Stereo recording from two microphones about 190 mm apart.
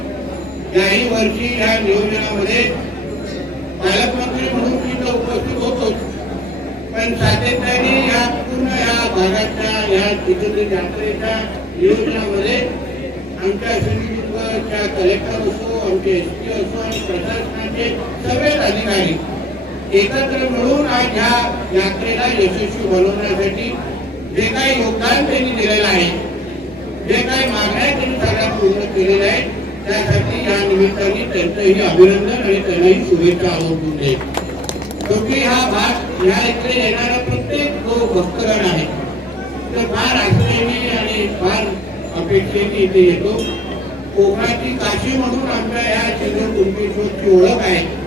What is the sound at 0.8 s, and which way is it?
Speech, 35° right (ahead or behind).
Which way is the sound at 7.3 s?
35° right (ahead or behind).